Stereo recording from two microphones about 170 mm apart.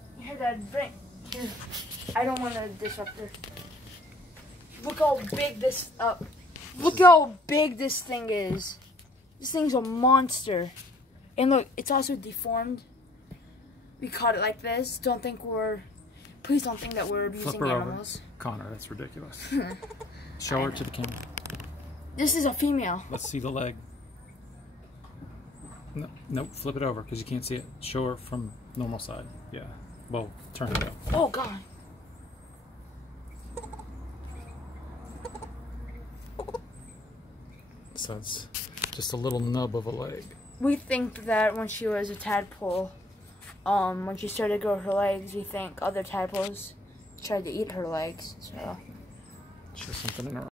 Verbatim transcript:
Here, Dad, bring. Here. I don't want to disrupt her. Look how big this up. Uh, look how big this thing is. This thing's a monster. And look, it's also deformed. We caught it like this. Don't think we're. Please don't think that we're abusing Flip her animals. Over. Connor, that's ridiculous. Show her to the camera. This is a female. Let's see the leg. No, no, flip it over because you can't see it. Show her from normal side. Yeah. Well, turn it up. Oh God. So it's just a little nub of a leg. We think that when she was a tadpole, um, when she started to grow her legs, we think other tadpoles tried to eat her legs. So. She has something in her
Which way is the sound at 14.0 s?
70° left (ahead or behind).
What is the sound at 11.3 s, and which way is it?
A woman's voice, 40° left (ahead or behind).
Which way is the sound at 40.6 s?
10° left (ahead or behind).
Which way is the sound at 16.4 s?
85° left.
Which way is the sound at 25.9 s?
35° left (ahead or behind).